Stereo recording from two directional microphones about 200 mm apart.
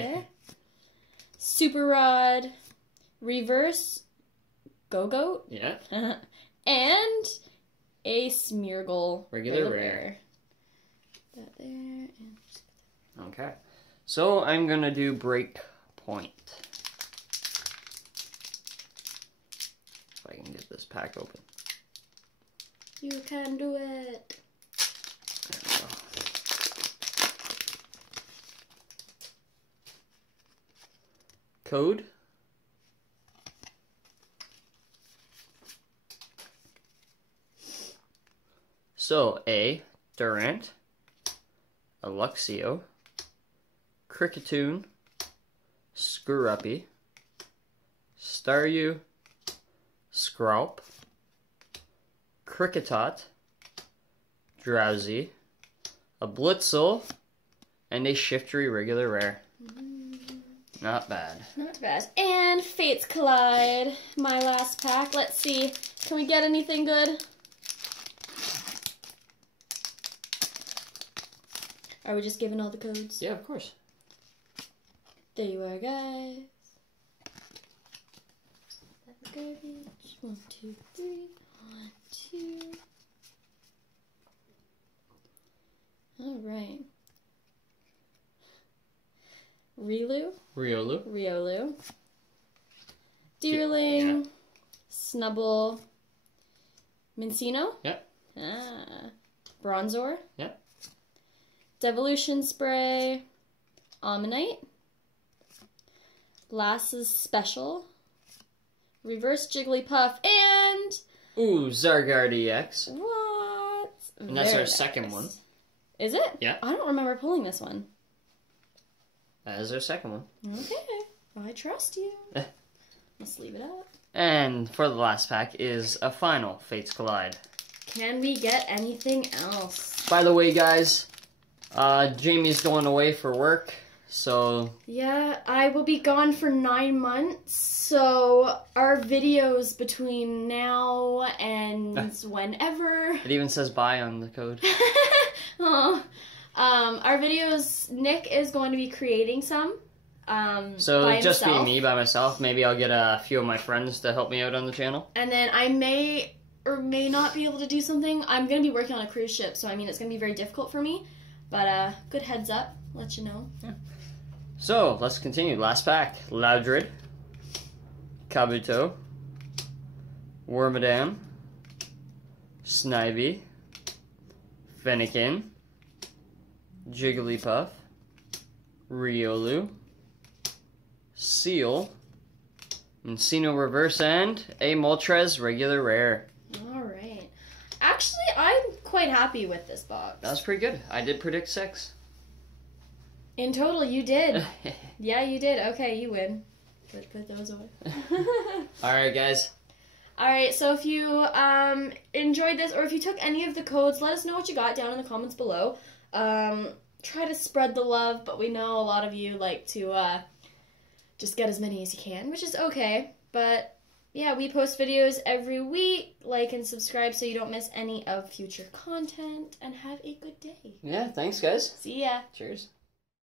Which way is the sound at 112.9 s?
25° left (ahead or behind).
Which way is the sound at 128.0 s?
40° left (ahead or behind).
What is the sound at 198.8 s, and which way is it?
Speech, 25° right (ahead or behind).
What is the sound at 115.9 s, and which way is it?
Speech, 30° left (ahead or behind).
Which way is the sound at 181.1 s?
10° right (ahead or behind).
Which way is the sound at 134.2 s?
15° right (ahead or behind).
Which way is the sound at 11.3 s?
40° left (ahead or behind).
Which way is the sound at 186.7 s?
40° left (ahead or behind).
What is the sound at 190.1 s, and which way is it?
Speech, 5° right (ahead or behind).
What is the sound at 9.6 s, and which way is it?
Speech, 30° left (ahead or behind).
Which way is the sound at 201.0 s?
40° left (ahead or behind).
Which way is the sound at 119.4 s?
20° right (ahead or behind).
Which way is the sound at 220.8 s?
15° right (ahead or behind).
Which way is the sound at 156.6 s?
40° left (ahead or behind).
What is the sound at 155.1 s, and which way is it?
A woman's voice, 40° left (ahead or behind).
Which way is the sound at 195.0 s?
40° left (ahead or behind).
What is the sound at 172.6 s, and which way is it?
Speech, 15° right (ahead or behind).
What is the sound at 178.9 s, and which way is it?
Speech, 10° right (ahead or behind).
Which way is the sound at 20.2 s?
10° right (ahead or behind).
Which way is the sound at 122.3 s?
10° right (ahead or behind).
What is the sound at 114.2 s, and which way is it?
Speech, 25° right (ahead or behind).